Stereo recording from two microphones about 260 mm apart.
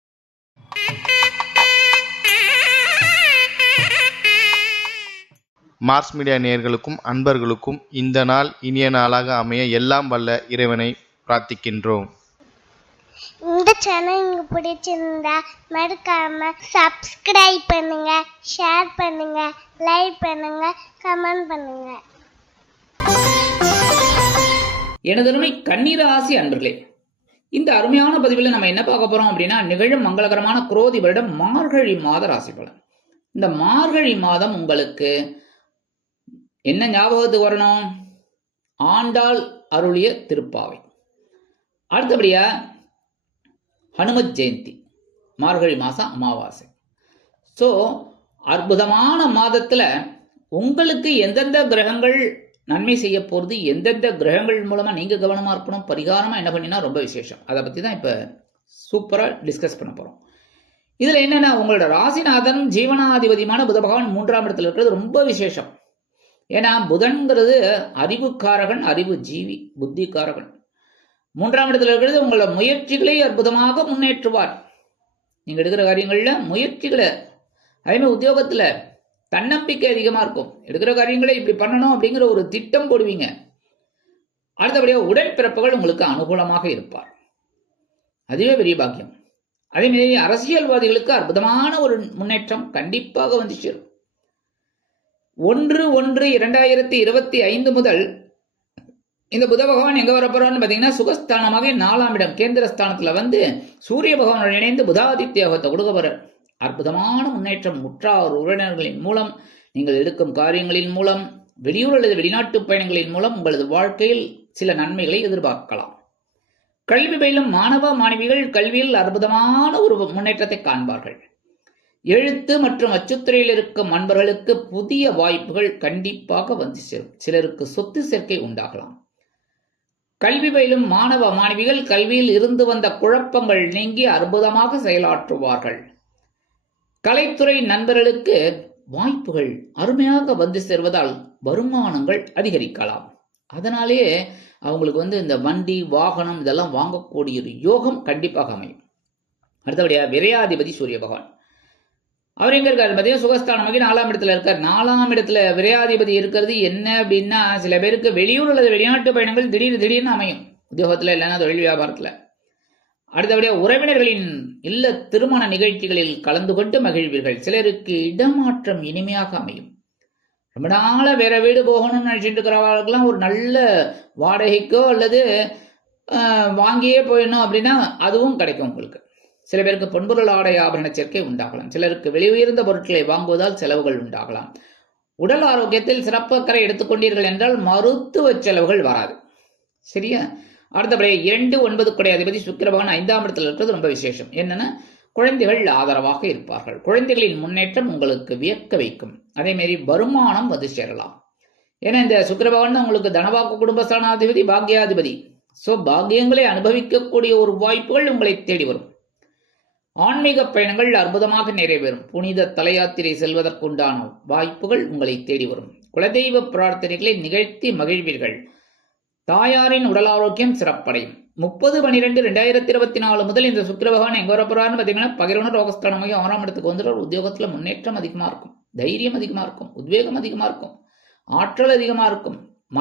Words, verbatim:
Mars media நேயர்களுக்கும் அன்பர்களுக்கும் இந்த நாள் இனிய நாளாக அமைய எல்லாம் வல்ல இறைவனை பிரார்த்திக்கின்றோம். இந்த சேனல் உங்களுக்கு பிடிச்சிருந்தா மறக்காம சப்ஸ்கிரைப் பண்ணுங்க, ஷேர் பண்ணுங்க, லைக் பண்ணுங்க, கமெண்ட் பண்ணுங்க. எனதருமை கன்னிராசி அன்பர்களே, இந்த அருமையான பதிவில் நம்ம என்ன பார்க்க போறோம் அப்படின்னா, நிகழும் மங்களகரமான குரோதி வருடம் மார்கழி மாத ராசி பலன். இந்த மார்கழி மாதம் உங்களுக்கு என்ன ஞாபகத்துக்கு வரணும்? ஆண்டாள் அருளிய திருப்பாவை, அடுத்தபடியா ஹனுமத் ஜெயந்தி, மார்கழி மாசம் அமாவாசை. ஸோ அற்புதமான மாதத்துல உங்களுக்கு எந்தெந்த கிரகங்கள் நன்மை செய்ய போறது, எந்தெந்த கிரகங்கள் மூலமா நீங்க கவனமா இருக்கணும், பரிகாரமா என்ன பண்ணினா ரொம்ப விசேஷம், அதை பத்தி தான் இப்ப சூப்பரா டிஸ்கஸ் பண்ண போறோம். இதுல என்னன்னா, உங்களோட ராசிநாதனும் ஜீவனாதிபதியான புத பகவான் மூன்றாம் இடத்துல இருக்கிறது ரொம்ப விசேஷம். ஏன்னா புதன்கிறது அறிவுக்காரகன், அறிவு ஜீவி, புத்திக்காரகன். மூன்றாம் இடத்துல இருக்கிறது உங்களோட முயற்சிகளை அற்புதமாக முன்னேற்றுவார். நீங்க எடுக்கிற காரியங்கள்ல முயற்சிகளை, அதே மாதிரி உத்தியோகத்துல தன்னம்பிக்கை அதிகமா இருக்கும். எடுக்கிற காரியங்களை இப்படி பண்ணணும் அப்படிங்கிற ஒரு திட்டம் போடுவீங்க. அடுத்தபடியாக உடன்பிறப்புகள் உங்களுக்கு அனுகூலமாக இருப்பார், அதுவே பெரிய பாக்கியம். அதே மாதிரி அரசியல்வாதிகளுக்கு அற்புதமான ஒரு முன்னேற்றம் கண்டிப்பாக வந்து சேரும். ஒன்று ஒன்று இரண்டாயிரத்தி இருபத்தி ஐந்து முதல் இந்த புத பகவான் எங்க வர போறான்னு பாத்தீங்கன்னா, சுகஸ்தானமாக நாலாம் இடம் கேந்திரஸ்தானத்துல வந்து சூரிய பகவானோட இணைந்து புதாதித்ய யோகத்தை கொடுக்க போறார். அற்புதமான முன்னேற்றம். முற்றார் உறவினர்களின் மூலம், நீங்கள் எடுக்கும் காரியங்களின் மூலம், வெளியூர் அல்லது வெளிநாட்டு பயணங்களின் மூலம் உங்களது வாழ்க்கையில் சில நன்மைகளை எதிர்பார்க்கலாம். கல்வி பயிலும் மாணவ மாணவிகள் கல்வியில் அற்புதமான ஒரு முன்னேற்றத்தை காண்பார்கள். எழுத்து மற்றும் அச்சுத்துறையில் இருக்கும் நண்பர்களுக்கு புதிய வாய்ப்புகள் கண்டிப்பாக வந்து சேரும். சிலருக்கு சொத்து சேர்க்கை உண்டாகலாம். கல்வி பயிலும் மாணவ மாணவிகள் கல்வியில் இருந்து வந்த குழப்பங்கள் நீங்கி அற்புதமாக செயலாற்றுவார்கள். கலைத்துறை நண்பர்களுக்கு வாய்ப்புகள் அருமையாக வந்து சேர்வதால் வருமானங்கள் அதிகரிக்கலாம். அதனாலேயே அவங்களுக்கு வந்து இந்த வண்டி வாகனம் இதெல்லாம் வாங்கக்கூடிய ஒரு யோகம் கண்டிப்பாக அமையும். அடுத்தபடியா விரையாதிபதி சூரிய பகவான், அவர் எங்க இருக்காரு பார்த்தீங்கன்னா, சுகஸ்தானமாகி நாலாம் இடத்துல இருக்கார். நாலாம் இடத்துல விரையாதிபதி இருக்கிறது என்ன அப்படின்னா, சில பேருக்கு வெளியூர் அல்லது வெளிநாட்டு பயணங்கள் திடீர் திடீர்னு அமையும், உத்தியோகத்துல இல்லைன்னா தொழில் வியாபாரத்துல. அடுத்தபடியா உறவினர்களின் இல்ல திருமண நிகழ்ச்சிகளில் கலந்து கொண்டு மகிழ்வீர்கள். சிலருக்கு இடமாற்றம் இனிமையாக அமையும். ரொம்ப நாள வேற வீடு போகணும்னு நினைச்சிட்டு இருக்கிறவர்களுக்கெல்லாம் ஒரு நல்ல வாடகைக்கோ அல்லது வாங்கியே போயிடணும் அப்படின்னா அதுவும் கிடைக்கும் உங்களுக்கு. சில பேருக்கு பொன்பொருள் ஆடை ஆபரண சேர்க்கை உண்டாகலாம். சிலருக்கு வெளியுயர்ந்த பொருட்களை வாங்குவதால் செலவுகள் உண்டாகலாம். உடல் ஆரோக்கியத்தில் சிறப்பக்கறை எடுத்துக்கொண்டீர்கள் என்றால் மருத்துவ செலவுகள் வராது. சரியா? அடுத்தபடி இரண்டு ஒன்பது குடை அதிபதி சுக்கிர பகவான் ஐந்தாம் இடத்தில் இருக்கிறது ரொம்ப விசேஷம். என்னன்னா, குழந்தைகள் ஆதரவாக இருப்பார்கள். குழந்தைகளின் முன்னேற்றம் உங்களுக்கு வியக்க வைக்கும். அதே மாதிரி வருமானம் வந்து சேரலாம். ஏன்னா இந்த சுக்கிர பகவான் தான் உங்களுக்கு தனவாக்கு குடும்பஸ்தானாதிபதி, பாக்யாதிபதி. சோ பாக்கியங்களை அனுபவிக்கக்கூடிய ஒரு வாய்ப்புகள் உங்களை தேடி வரும். ஆன்மீக பயணங்கள் அற்புதமாக நிறைவேறும். புனித தல யாத்திரை செல்வதற்குண்டான வாய்ப்புகள் உங்களை தேடி வரும். குலதெய்வ பிரார்த்தனைகளை நிகழ்த்தி மகிழ்வீர்கள். தாயாரின் உடல் ஆரோக்கியம் சிறப்படையும். முப்பது பனிரெண்டு ரெண்டாயிரத்தி இருபத்தி நாலு முதல் இந்த சுக்கிர பகவான் எங்க வரப்போறான்னு பாத்தீங்கன்னா, பகிரவன ரோகஸ்தானமாக ஆறாம் இடத்துக்கு வந்துடுற. உத்தியோகத்துல முன்னேற்றம் அதிகமா இருக்கும், தைரியம் அதிகமா இருக்கும், உத்வேகம் அதிகமா இருக்கும், ஆற்றல் அதிகமா இருக்கும்.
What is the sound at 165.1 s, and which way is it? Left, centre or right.
Speech, left.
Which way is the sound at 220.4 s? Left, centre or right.
Left.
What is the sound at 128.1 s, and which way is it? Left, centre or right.
Speech, left.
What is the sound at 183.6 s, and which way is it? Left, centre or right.
Speech, left.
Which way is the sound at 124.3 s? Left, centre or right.
Left.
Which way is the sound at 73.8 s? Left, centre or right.
Left.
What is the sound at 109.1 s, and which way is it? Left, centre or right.
Speech, left.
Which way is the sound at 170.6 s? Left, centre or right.
Left.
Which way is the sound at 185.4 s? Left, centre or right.
Left.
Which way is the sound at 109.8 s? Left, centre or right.
Left.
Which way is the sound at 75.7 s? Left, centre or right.
Left.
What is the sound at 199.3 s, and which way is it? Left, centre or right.
Speech, left.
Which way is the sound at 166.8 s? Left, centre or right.
Left.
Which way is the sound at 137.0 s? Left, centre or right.
Left.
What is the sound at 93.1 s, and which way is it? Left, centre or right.
Speech, left.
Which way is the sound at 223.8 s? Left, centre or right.
Left.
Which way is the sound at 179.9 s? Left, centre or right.
Left.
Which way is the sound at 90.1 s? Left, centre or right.
Left.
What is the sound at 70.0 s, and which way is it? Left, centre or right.
Speech, left.